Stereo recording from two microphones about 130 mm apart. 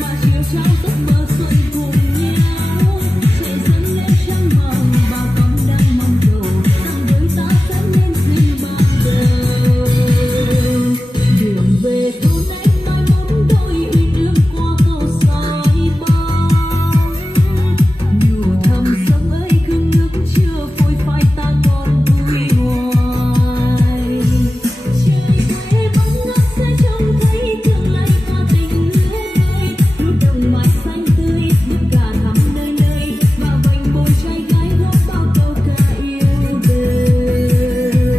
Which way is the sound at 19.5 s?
45° left (ahead or behind).